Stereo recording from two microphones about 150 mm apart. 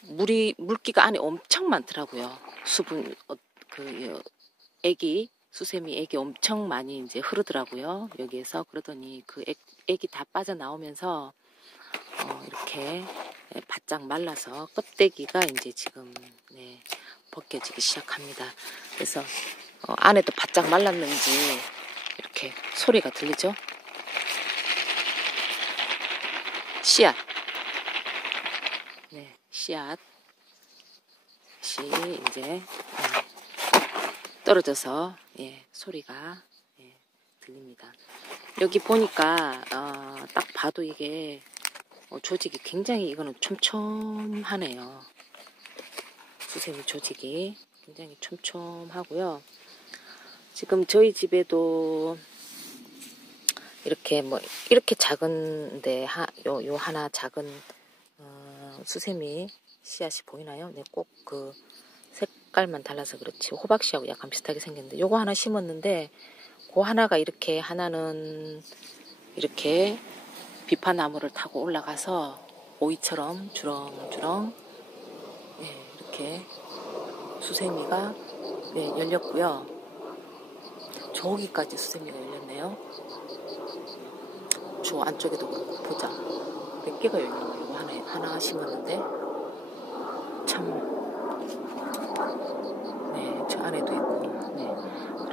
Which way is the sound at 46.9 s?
10° right (ahead or behind).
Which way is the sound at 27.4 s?
5° right (ahead or behind).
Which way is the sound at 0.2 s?
Centre (ahead or behind).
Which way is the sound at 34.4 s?
Centre (ahead or behind).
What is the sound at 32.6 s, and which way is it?
Speech, 25° right (ahead or behind).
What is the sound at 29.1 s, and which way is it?
Speech, 10° right (ahead or behind).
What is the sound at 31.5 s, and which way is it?
Speech, 5° right (ahead or behind).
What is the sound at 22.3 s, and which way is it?
Speech, 5° right (ahead or behind).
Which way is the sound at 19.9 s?
Centre (ahead or behind).